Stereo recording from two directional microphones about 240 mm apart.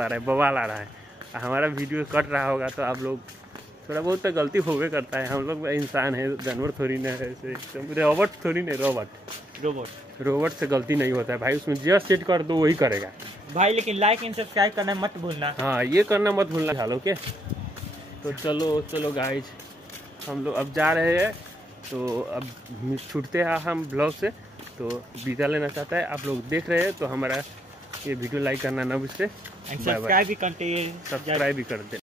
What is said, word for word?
आ रहा है, बवाल आ रहा है। हमारा वीडियो कट रहा होगा तो आप लोग थोड़ा बहुत तो गलती होवे करता है, हम लोग इंसान है, जानवर थोड़ी ना है, ऐसे रोबोट थोड़ी नहीं, रोबोट रोबोट रोबोट से गलती नहीं होता है भाई, उसमें जस्ट सेट कर दो वही करेगा भाई। लेकिन लाइक एंड सब्सक्राइब करना मत भूलना। हाँ ये करना मत भूलना चलो के। तो चलो चलो गाइज हम लोग अब जा रहे हैं, तो अब छूटते हैं हम ब्लॉग से, तो विदा लेना चाहता है। आप लोग देख रहे हैं तो हमारा ये वीडियो लाइक करना ना बिसरे, सब्सक्राइब भी करते सब्सक्राइब भी कर दे।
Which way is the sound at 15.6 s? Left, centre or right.
Centre.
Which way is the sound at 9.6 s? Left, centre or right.
Right.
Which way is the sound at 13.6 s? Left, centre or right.
Right.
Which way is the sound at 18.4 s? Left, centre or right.
Centre.